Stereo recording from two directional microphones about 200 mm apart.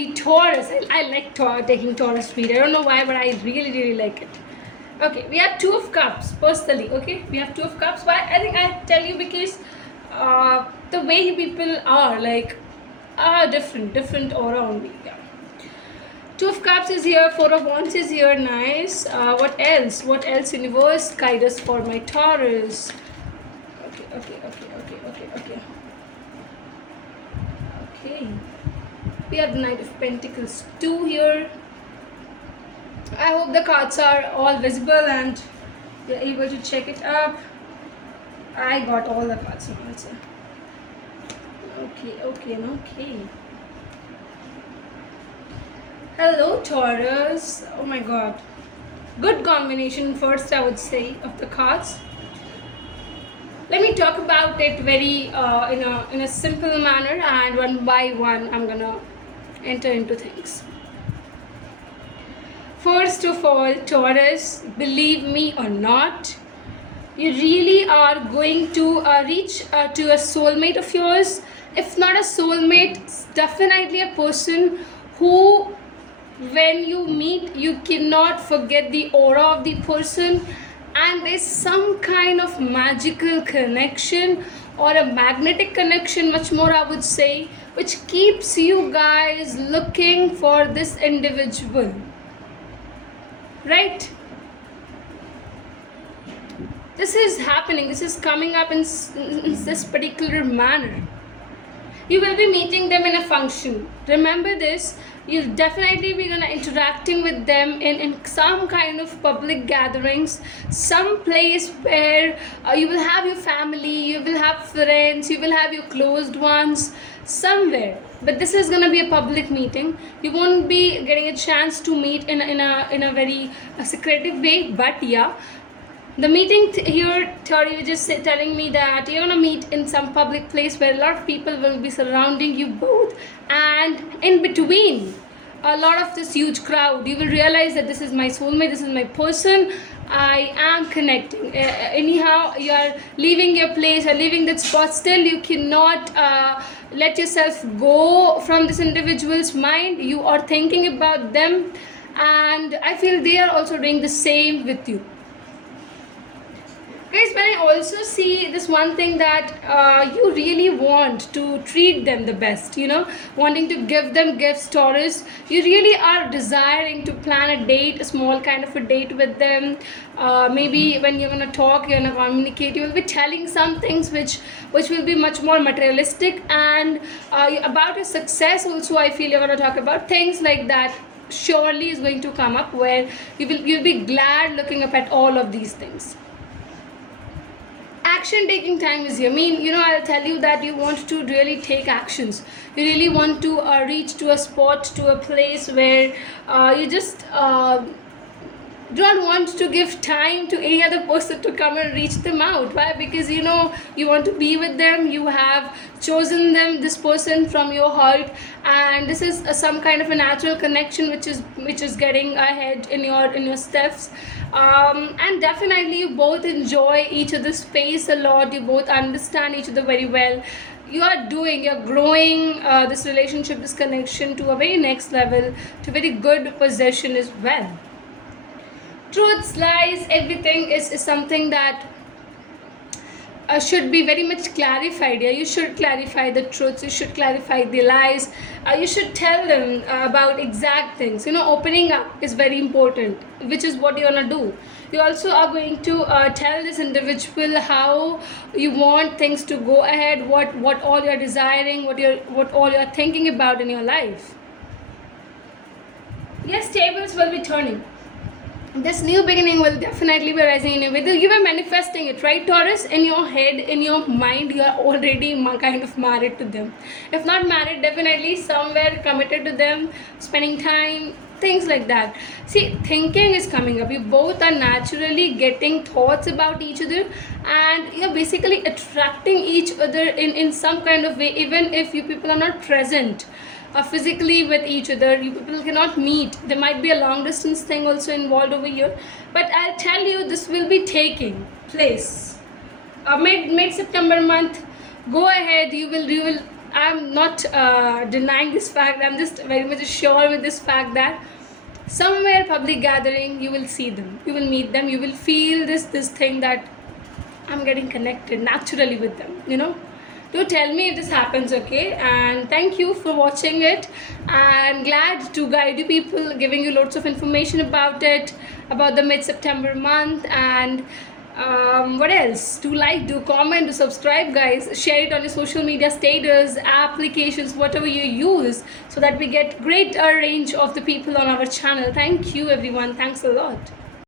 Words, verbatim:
Taurus. I, I like ta- taking Taurus speed. I don't know why, but I really, really like it. Okay, we have Two of Cups, personally. Okay, we have Two of Cups. Why? I think I tell you because uh, the way people are, like, are different, different aura on me. Yeah. Two of Cups is here, Four of Wands is here, nice. Uh, what else? What else, universe? Guide us for my Taurus. Okay, okay, okay, okay, okay, okay. Okay. We have the Knight of Pentacles two here. I hope the cards are all visible and you're able to check it up. I got all the cards now also. Okay, okay, and okay. Hello Taurus. Oh my god. Good combination first, I would say, of the cards. Let me talk about it very uh, in a in a simple manner, and one by one I'm gonna enter into things. First of all, Taurus, believe me or not, you really are going to uh, reach uh, to a soulmate of yours. If not a soulmate, it's definitely a person who, when you meet, you cannot forget the aura of the person, and there's some kind of magical connection or a magnetic connection, much more I would say, which keeps you guys looking for this individual, right? This is happening, this is coming up in, in this particular manner. You will be meeting them in a function. Remember this, you'll definitely be gonna interacting with them in, in some kind of public gatherings, some place where uh, you will have your family, you will have friends, you will have your closed ones, somewhere. But this is gonna be a public meeting. You won't be getting a chance to meet in a, in a, in a very uh, secretive way, but yeah. The meeting th- here, Tori was just telling me that you're gonna meet in some public place where a lot of people will be surrounding you both, and in between a lot of this huge crowd, you will realize that this is my soulmate, this is my person, I am connecting. Uh, anyhow, you are leaving your place or leaving that spot, still you cannot uh, let yourself go from this individual's mind. You are thinking about them, and I feel they are also doing the same with you. Guys, but I also see this one thing that uh, you really want to treat them the best, you know, wanting to give them gifts, Taurus. You really are desiring to plan a date, a small kind of a date with them. Uh, maybe when you're going to talk, you're going to communicate, you will be telling some things which which will be much more materialistic, and uh, about your success also I feel you're going to talk about things like that. Surely is going to come up where you will you'll be glad looking up at all of these things. Action taking time is here. I mean, you know, I'll tell you that you want to really take actions. You really want to uh, reach to a spot, to a place where uh, you just uh, don't want to give time to any other person to come and reach them out. Why? Because you know you want to be with them, you have chosen them, this person, from your heart, and this is a, some kind of a natural connection which is which is getting ahead in your in your steps. Um, and definitely you both enjoy each other's space a lot, you both understand each other very well. You are doing, you're growing uh, this relationship, this connection to a very next level, to very good position as well. Truths, lies, everything is, is something that uh, should be very much clarified here. You should clarify the truths, you should clarify the lies, uh, you should tell them uh, about exact things. You know, opening up is very important, which is what you're gonna do. You also are going to uh, tell this individual how you want things to go ahead, what what all you're desiring, what you're what all you're thinking about in your life. Yes, tables will be turning. This new beginning will definitely be rising in you. Whether you were manifesting it, right, Taurus? In your head, in your mind, you are already kind of married to them. If not married, definitely somewhere committed to them, spending time, things like that. See, thinking is coming up. You both are naturally getting thoughts about each other, and you're basically attracting each other in, in some kind of way, even if you people are not present Uh, physically with each other. You people cannot meet. There might be a long distance thing also involved over here, but I'll tell you, this will be taking place uh, mid mid September month. Go ahead, you will you will I'm not uh, denying this fact, I'm just very much sure with this fact that somewhere public gathering you will see them, you will meet them, you will feel this this thing that I'm getting connected naturally with them, you know. Do tell me if this happens, okay? And thank you for watching it, and glad to guide you people, giving you lots of information about it, about the mid-September month. And um, what else? Do like, do comment, do subscribe, guys. Share it on your social media status, applications, whatever you use, so that we get great uh, range of the people on our channel. Thank you, everyone. Thanks a lot.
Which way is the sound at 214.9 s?
60° left (ahead or behind).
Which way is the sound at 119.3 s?
60° left (ahead or behind).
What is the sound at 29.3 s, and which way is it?
A woman's voice, 50° left (ahead or behind).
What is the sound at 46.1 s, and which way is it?
A woman's voice, 55° left (ahead or behind).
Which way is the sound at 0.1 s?
50° left (ahead or behind).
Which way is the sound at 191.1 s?
55° left (ahead or behind).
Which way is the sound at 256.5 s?
60° left (ahead or behind).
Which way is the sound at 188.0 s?
60° left (ahead or behind).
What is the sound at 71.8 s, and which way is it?
A woman's voice, 55° left (ahead or behind).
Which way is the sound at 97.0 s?
60° left (ahead or behind).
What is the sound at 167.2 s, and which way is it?
A woman's voice, 55° left (ahead or behind).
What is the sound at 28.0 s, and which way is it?
A woman's voice, 55° left (ahead or behind).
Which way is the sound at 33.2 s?
55° left (ahead or behind).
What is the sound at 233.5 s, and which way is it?
A woman's voice, 55° left (ahead or behind).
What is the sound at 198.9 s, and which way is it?
A woman's voice, 55° left (ahead or behind).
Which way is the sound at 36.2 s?
60° left (ahead or behind).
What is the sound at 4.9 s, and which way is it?
A woman's voice, 60° left (ahead or behind).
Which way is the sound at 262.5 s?
55° left (ahead or behind).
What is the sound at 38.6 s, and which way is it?
A woman's voice, 60° left (ahead or behind).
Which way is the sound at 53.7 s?
60° left (ahead or behind).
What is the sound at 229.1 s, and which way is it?
A woman's voice, 55° left (ahead or behind).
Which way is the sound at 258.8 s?
60° left (ahead or behind).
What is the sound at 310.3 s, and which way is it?
A woman's voice, 55° left (ahead or behind).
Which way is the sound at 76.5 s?
60° left (ahead or behind).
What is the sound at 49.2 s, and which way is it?
A woman's voice, 55° left (ahead or behind).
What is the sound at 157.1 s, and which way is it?
A woman's voice, 60° left (ahead or behind).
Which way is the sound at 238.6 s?
60° left (ahead or behind).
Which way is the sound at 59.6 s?
55° left (ahead or behind).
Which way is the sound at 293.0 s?
60° left (ahead or behind).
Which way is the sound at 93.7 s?
55° left (ahead or behind).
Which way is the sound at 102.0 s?
60° left (ahead or behind).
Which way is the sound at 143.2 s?
55° left (ahead or behind).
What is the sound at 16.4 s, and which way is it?
A woman's voice, 60° left (ahead or behind).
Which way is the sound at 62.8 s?
60° left (ahead or behind).